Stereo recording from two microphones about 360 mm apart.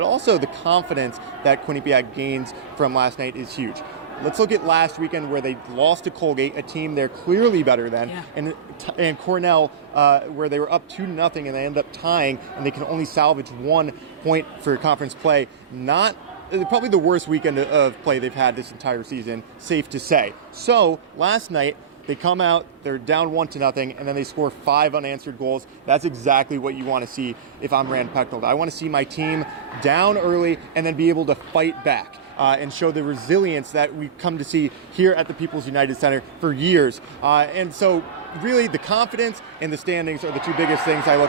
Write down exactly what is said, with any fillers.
But also the confidence that Quinnipiac gains from last night is huge. Let's look at last weekend where they lost to Colgate, a team they're clearly better than, yeah. and and Cornell, uh, where they were up two to nothing and they end up tying, and they can only salvage one point for conference play. Not probably the worst weekend of play they've had this entire season, safe to say. So last night they come out, they're down one to nothing, and then they score five unanswered goals. That's exactly what you want to see if I'm Rand Pecknold. I want to see my team down early and then be able to fight back. Uh, and show the resilience that we've come to see here at the People's United Center for years. Uh, and so really the confidence and the standings are the two biggest things I look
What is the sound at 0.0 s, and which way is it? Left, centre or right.
A man's voice, right.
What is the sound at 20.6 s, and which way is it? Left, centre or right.
A man's voice, right.